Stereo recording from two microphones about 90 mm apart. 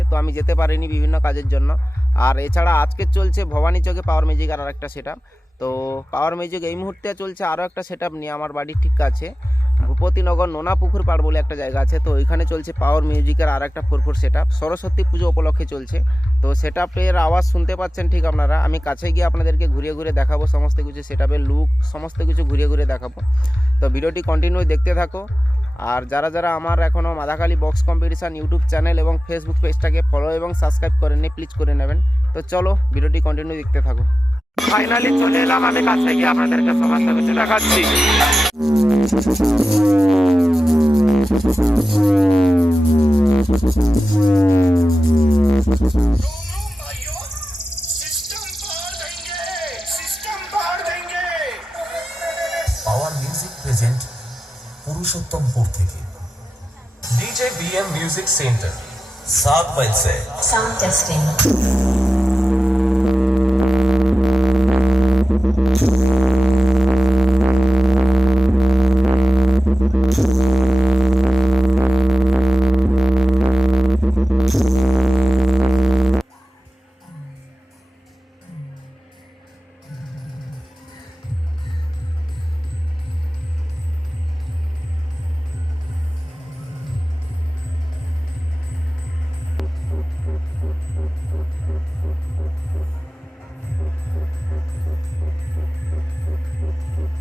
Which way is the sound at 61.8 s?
5° right (ahead or behind).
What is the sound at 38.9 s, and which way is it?
Music, centre (ahead or behind).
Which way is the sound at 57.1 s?
Centre (ahead or behind).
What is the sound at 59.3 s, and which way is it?
A man's voice, centre (ahead or behind).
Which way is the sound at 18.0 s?
20° left (ahead or behind).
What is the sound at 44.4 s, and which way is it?
Music, 30° left (ahead or behind).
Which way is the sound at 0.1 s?
30° left (ahead or behind).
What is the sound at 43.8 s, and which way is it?
Music, 15° left (ahead or behind).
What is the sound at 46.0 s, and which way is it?
Music, 15° left (ahead or behind).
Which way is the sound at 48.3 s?
Centre (ahead or behind).